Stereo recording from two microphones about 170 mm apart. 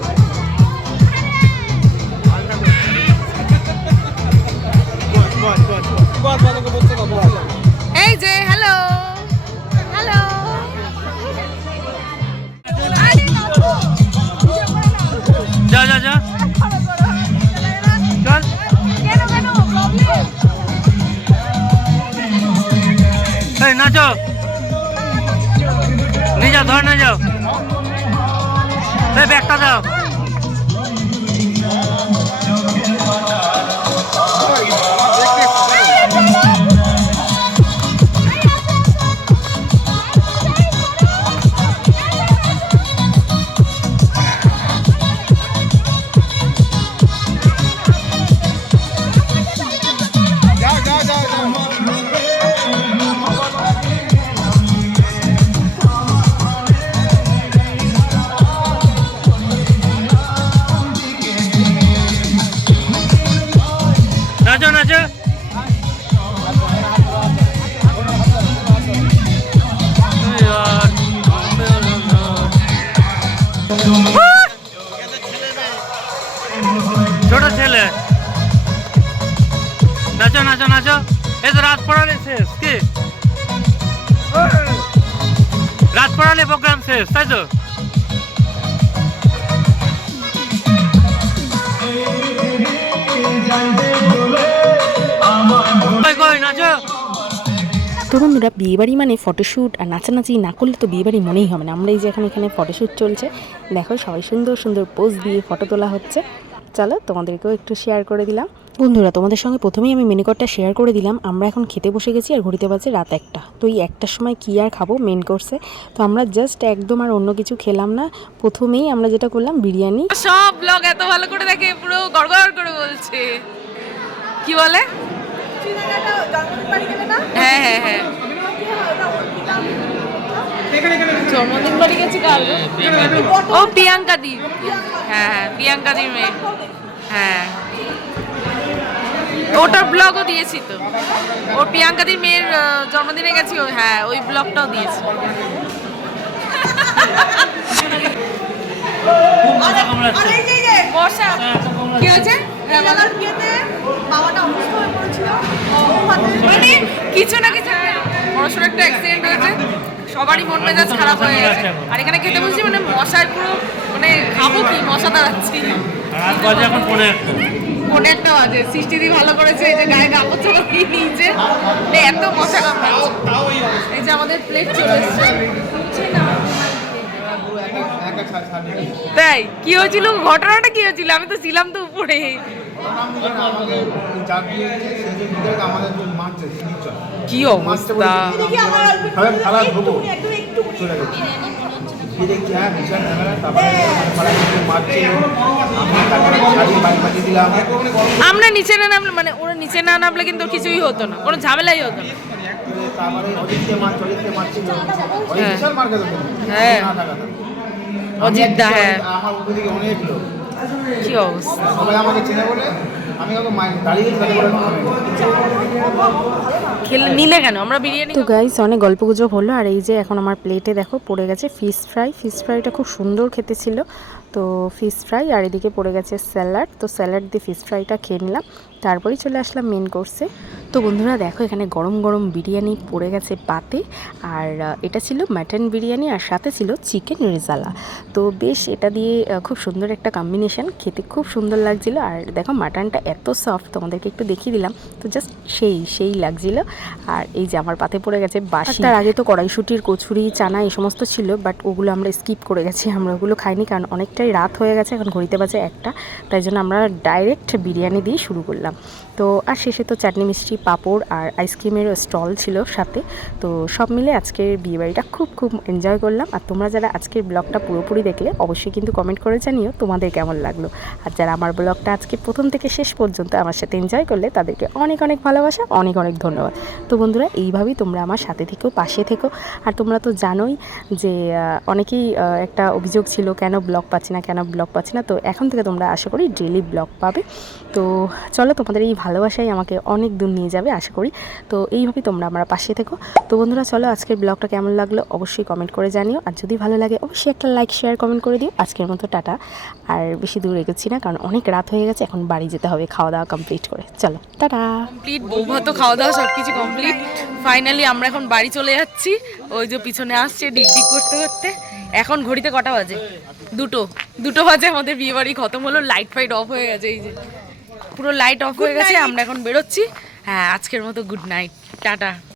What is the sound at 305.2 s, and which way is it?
Speech, 35° right (ahead or behind).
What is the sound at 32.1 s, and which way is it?
Music, 20° left (ahead or behind).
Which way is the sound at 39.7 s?
35° left (ahead or behind).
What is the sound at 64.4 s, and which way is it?
Music, centre (ahead or behind).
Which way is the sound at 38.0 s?
15° left (ahead or behind).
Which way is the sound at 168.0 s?
60° right (ahead or behind).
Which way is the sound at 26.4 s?
10° left (ahead or behind).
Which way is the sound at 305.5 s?
Centre (ahead or behind).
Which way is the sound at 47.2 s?
Centre (ahead or behind).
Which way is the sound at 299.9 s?
20° right (ahead or behind).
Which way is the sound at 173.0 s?
45° left (ahead or behind).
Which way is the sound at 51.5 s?
50° left (ahead or behind).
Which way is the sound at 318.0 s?
5° left (ahead or behind).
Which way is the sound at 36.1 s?
40° left (ahead or behind).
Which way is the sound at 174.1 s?
20° right (ahead or behind).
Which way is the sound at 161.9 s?
Centre (ahead or behind).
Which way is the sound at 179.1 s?
Centre (ahead or behind).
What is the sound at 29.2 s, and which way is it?
Speech, 10° left (ahead or behind).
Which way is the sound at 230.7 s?
5° right (ahead or behind).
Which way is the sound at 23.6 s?
10° left (ahead or behind).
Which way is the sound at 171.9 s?
Centre (ahead or behind).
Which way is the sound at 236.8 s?
25° right (ahead or behind).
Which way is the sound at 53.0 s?
15° left (ahead or behind).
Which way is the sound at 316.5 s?
30° right (ahead or behind).